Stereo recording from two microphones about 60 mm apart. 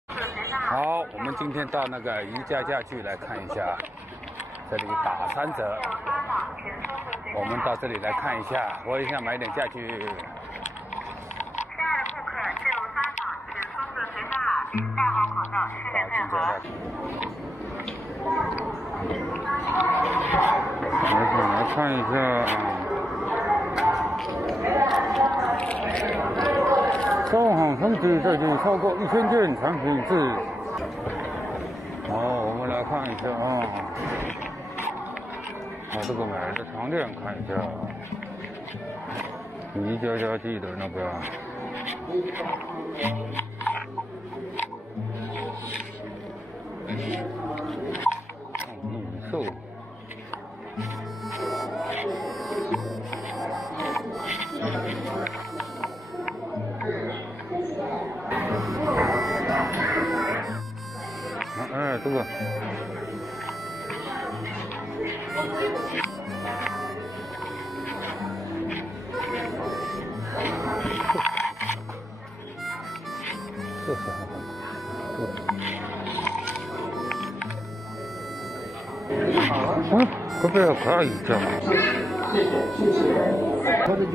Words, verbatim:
好，我们今天到那个宜家家具来看一下，这里打三折。我们到这里来看一下，我也想买点家具。亲爱的顾客，这有三档，请出示随身码，戴好口罩，视线配合。我们来看一下。 招行同级在线超过一千件产品至。好，我们来看一下啊，把这个买的床垫看一下，宜家家具的那个。米寿。 哎，这个，这是好的，嗯，这边可以这样。谢谢谢谢。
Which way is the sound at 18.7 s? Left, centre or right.
Centre.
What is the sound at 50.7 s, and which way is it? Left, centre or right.
Music, centre.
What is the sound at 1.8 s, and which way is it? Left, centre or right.
Speech, right.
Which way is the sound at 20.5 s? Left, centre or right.
Centre.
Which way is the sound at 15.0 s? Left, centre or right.
Centre.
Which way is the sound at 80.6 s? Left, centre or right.
Right.